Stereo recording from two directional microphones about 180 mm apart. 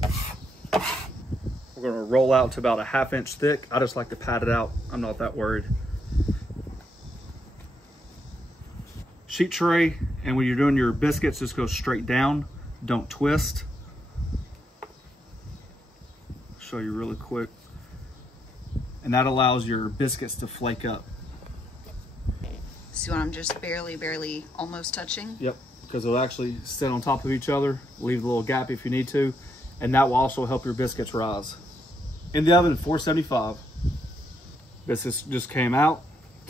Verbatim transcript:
We're gonna roll out to about a half inch thick. I just like to pat it out. I'm not that worried. Sheet tray, and when you're doing your biscuits, just go straight down, don't twist. I'll show you really quick. And that allows your biscuits to flake up. So I'm just barely, barely almost touching? Yep, because they'll actually sit on top of each other, leave a little gap if you need to, and that will also help your biscuits rise. In the oven, four seventy-five. This is, just came out.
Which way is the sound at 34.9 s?
10° left (ahead or behind).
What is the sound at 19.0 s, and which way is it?
Speech, 20° left (ahead or behind).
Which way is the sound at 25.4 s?
40° left (ahead or behind).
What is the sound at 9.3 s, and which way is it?
Speech, centre (ahead or behind).